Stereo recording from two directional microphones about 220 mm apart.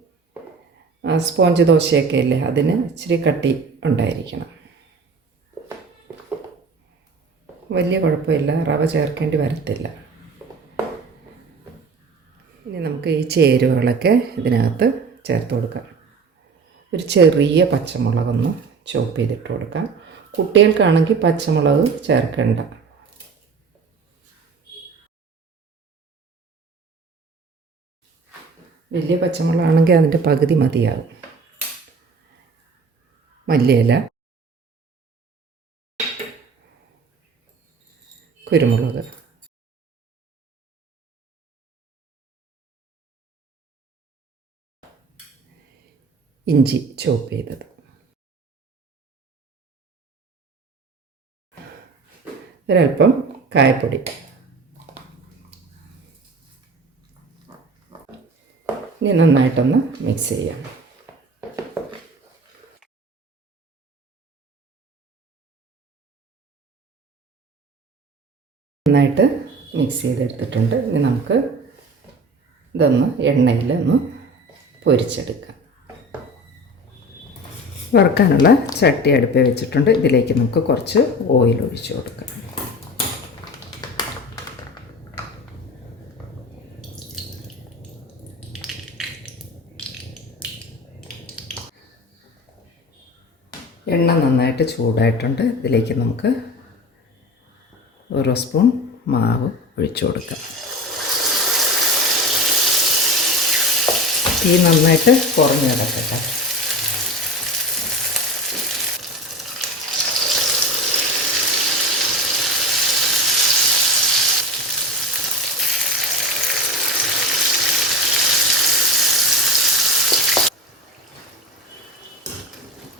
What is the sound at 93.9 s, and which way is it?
Speech, 45° left (ahead or behind).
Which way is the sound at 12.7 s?
45° right (ahead or behind).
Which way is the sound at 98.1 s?
50° left (ahead or behind).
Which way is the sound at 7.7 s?
50° right (ahead or behind).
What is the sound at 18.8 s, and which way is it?
Speech, 55° right (ahead or behind).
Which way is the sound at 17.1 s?
50° right (ahead or behind).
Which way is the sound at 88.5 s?
Centre (ahead or behind).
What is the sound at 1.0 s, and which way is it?
Speech, 50° right (ahead or behind).